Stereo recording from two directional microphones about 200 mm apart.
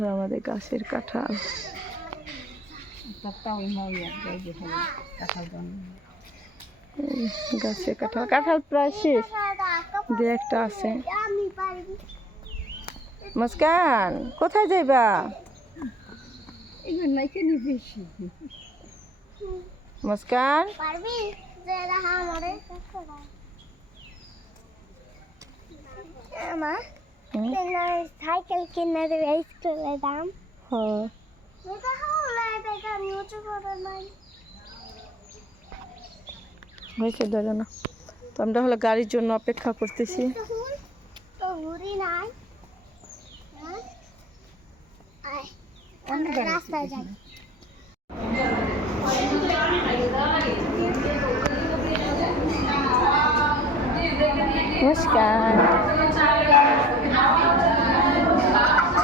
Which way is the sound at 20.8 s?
20° right (ahead or behind).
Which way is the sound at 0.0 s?
10° right (ahead or behind).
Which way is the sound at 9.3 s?
20° right (ahead or behind).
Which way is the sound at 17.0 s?
55° left (ahead or behind).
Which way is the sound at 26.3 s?
10° right (ahead or behind).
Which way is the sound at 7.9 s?
5° right (ahead or behind).